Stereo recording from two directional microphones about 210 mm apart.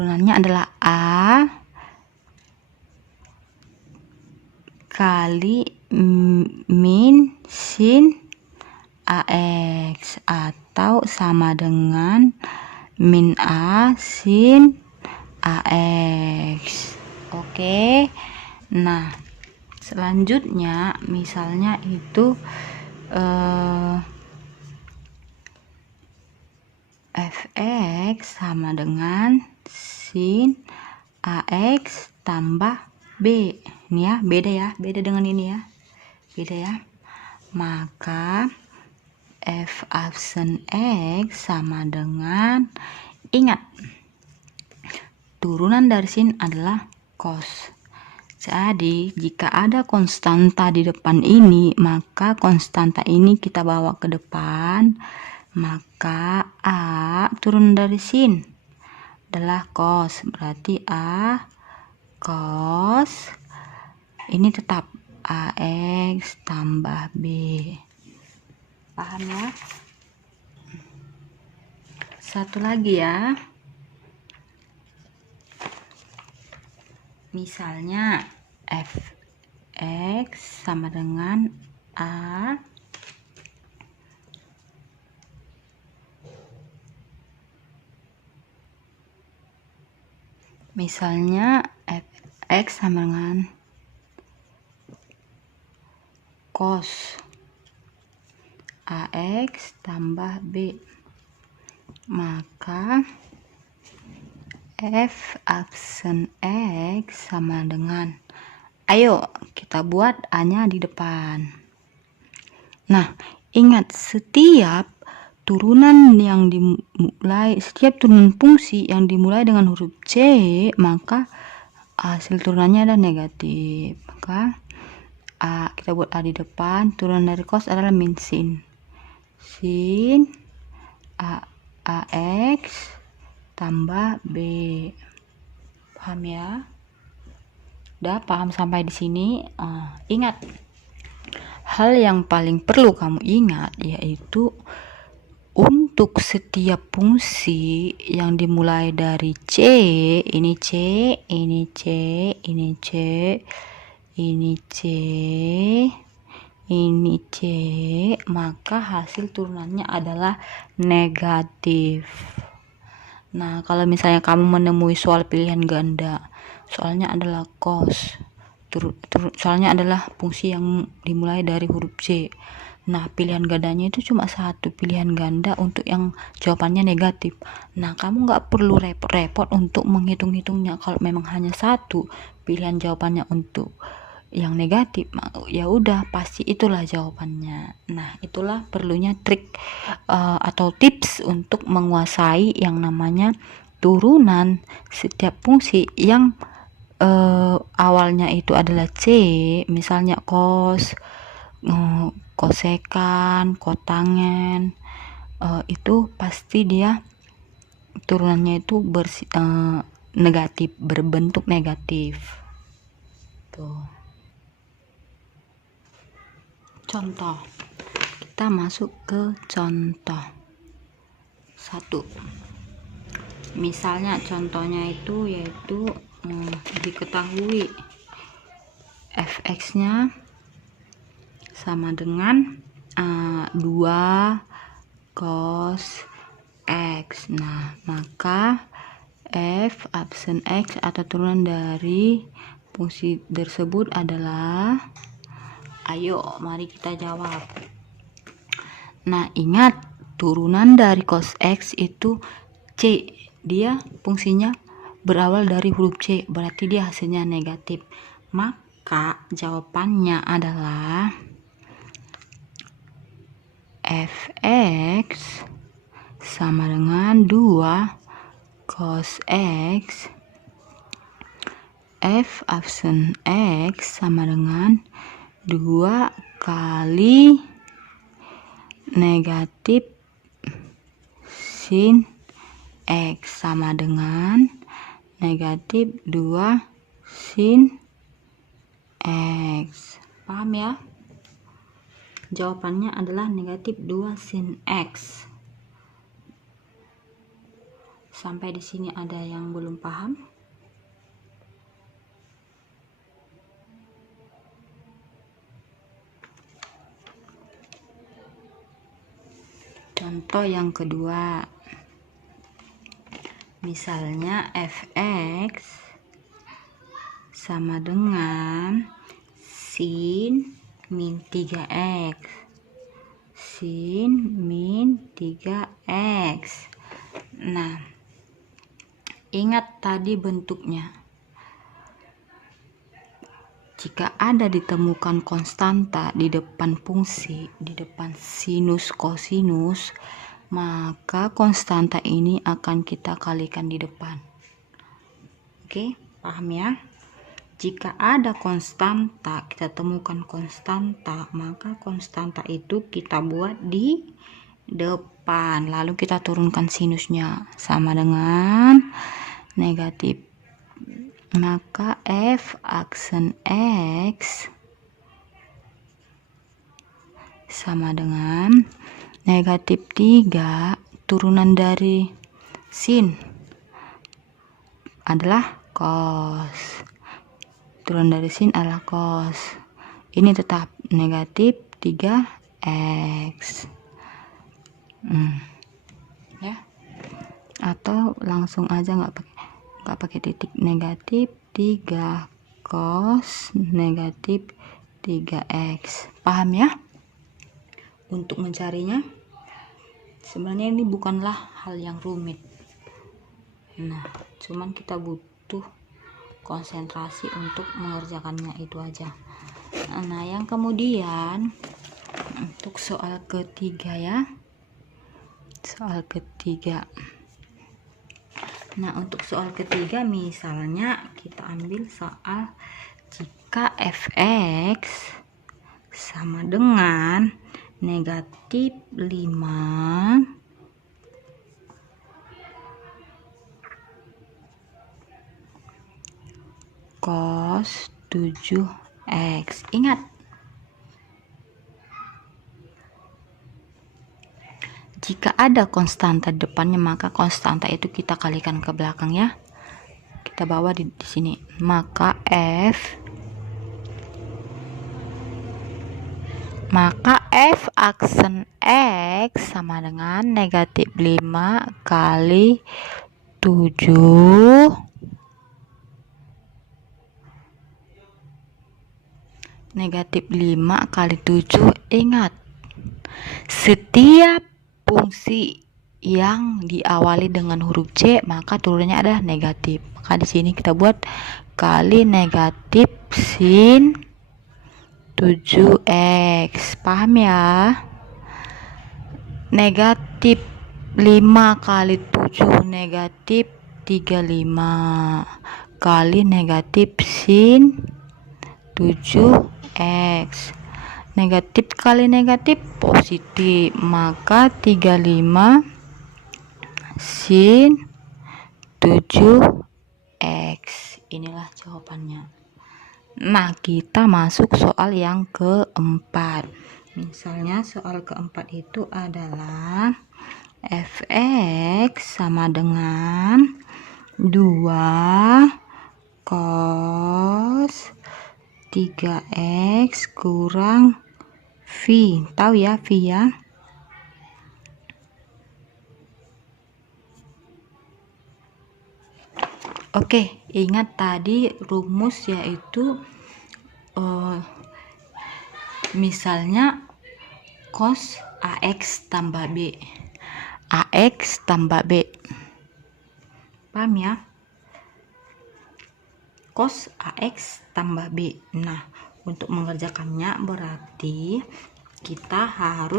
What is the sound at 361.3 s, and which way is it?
Speech, 50° right (ahead or behind).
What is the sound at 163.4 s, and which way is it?
Speech, 40° right (ahead or behind).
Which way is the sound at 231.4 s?
50° right (ahead or behind).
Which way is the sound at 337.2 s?
40° right (ahead or behind).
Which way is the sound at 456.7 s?
50° right (ahead or behind).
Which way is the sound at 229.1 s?
55° right (ahead or behind).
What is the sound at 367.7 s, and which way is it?
Speech, 45° right (ahead or behind).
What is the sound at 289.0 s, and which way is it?
Speech, 50° right (ahead or behind).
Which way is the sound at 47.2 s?
45° right (ahead or behind).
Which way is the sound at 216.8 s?
25° right (ahead or behind).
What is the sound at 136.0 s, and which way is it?
Speech, 40° right (ahead or behind).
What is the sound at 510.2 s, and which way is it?
Speech, 45° right (ahead or behind).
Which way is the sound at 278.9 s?
50° right (ahead or behind).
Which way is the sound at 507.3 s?
50° right (ahead or behind).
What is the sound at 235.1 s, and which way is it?
Speech, 50° right (ahead or behind).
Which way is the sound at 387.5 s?
50° right (ahead or behind).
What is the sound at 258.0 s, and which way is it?
A woman's voice, 25° right (ahead or behind).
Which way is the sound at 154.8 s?
45° right (ahead or behind).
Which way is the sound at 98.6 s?
50° right (ahead or behind).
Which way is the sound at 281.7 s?
50° right (ahead or behind).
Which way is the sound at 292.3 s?
20° right (ahead or behind).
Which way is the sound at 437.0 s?
50° right (ahead or behind).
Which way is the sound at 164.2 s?
40° right (ahead or behind).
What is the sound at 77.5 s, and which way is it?
Speech, 45° right (ahead or behind).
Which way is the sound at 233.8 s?
50° right (ahead or behind).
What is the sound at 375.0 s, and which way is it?
Speech, 50° right (ahead or behind).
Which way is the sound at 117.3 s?
50° right (ahead or behind).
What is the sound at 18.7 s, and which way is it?
Speech, 55° right (ahead or behind).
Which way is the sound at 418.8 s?
35° right (ahead or behind).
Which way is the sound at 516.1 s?
50° right (ahead or behind).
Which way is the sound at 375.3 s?
50° right (ahead or behind).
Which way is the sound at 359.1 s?
50° right (ahead or behind).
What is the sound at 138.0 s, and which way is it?
Speech, 25° right (ahead or behind).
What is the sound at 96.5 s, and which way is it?
Speech, 50° right (ahead or behind).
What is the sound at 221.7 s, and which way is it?
Speech, 40° right (ahead or behind).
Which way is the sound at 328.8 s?
40° right (ahead or behind).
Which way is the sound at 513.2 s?
40° right (ahead or behind).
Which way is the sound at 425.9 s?
50° right (ahead or behind).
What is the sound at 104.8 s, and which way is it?
Speech, 50° right (ahead or behind).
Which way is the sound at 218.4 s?
50° right (ahead or behind).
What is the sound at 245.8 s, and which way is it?
Speech, 35° right (ahead or behind).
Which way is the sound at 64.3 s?
50° right (ahead or behind).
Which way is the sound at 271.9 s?
50° right (ahead or behind).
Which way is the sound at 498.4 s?
45° right (ahead or behind).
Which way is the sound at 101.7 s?
50° right (ahead or behind).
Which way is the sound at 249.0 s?
40° right (ahead or behind).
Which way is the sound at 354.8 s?
35° right (ahead or behind).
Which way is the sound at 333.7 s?
50° right (ahead or behind).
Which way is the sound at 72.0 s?
50° right (ahead or behind).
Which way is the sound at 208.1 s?
40° right (ahead or behind).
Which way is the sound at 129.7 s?
50° right (ahead or behind).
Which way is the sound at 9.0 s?
50° right (ahead or behind).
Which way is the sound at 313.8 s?
35° right (ahead or behind).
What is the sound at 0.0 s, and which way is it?
Speech, 50° right (ahead or behind).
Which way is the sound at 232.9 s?
50° right (ahead or behind).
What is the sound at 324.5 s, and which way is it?
Speech, 50° right (ahead or behind).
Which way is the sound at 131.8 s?
50° right (ahead or behind).